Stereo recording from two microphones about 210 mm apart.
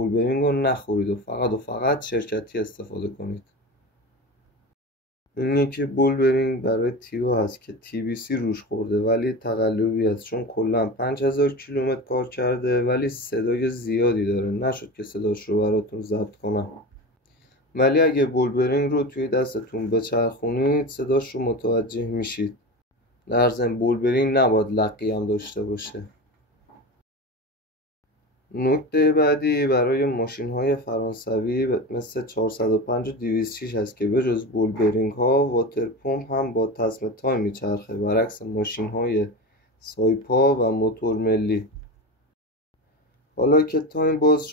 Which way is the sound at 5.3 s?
45° left (ahead or behind).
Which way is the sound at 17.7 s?
45° left (ahead or behind).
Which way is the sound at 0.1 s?
50° left (ahead or behind).